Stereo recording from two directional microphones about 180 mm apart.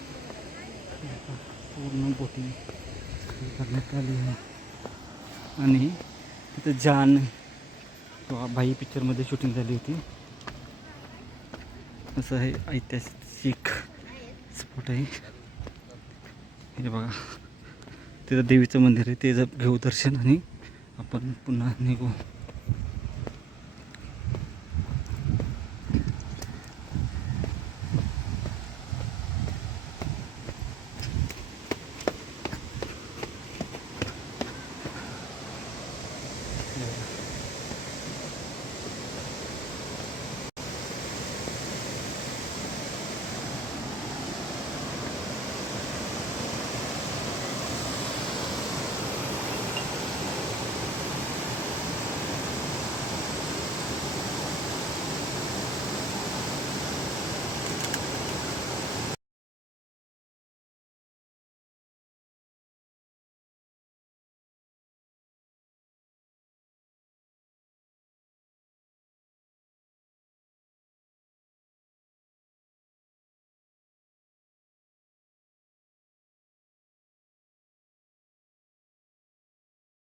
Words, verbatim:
पूर्ण बोटिंग करण्यात आली आहे आणि तिथं जान किंवा बाई पिक्चरमध्ये शूटिंग झाली होती. असं हे ऐतिहासिक स्पॉट आहे. हे बघा तिथं देवीचं मंदिर आहे, ते जर घेऊ दर्शन आणि आपण पुन्हा निघू.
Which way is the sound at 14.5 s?
10° left (ahead or behind).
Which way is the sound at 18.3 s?
5° right (ahead or behind).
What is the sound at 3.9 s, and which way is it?
Speech, 15° right (ahead or behind).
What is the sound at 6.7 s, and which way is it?
Speech, 15° right (ahead or behind).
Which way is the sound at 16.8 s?
5° left (ahead or behind).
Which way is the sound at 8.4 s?
Centre (ahead or behind).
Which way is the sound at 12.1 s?
20° left (ahead or behind).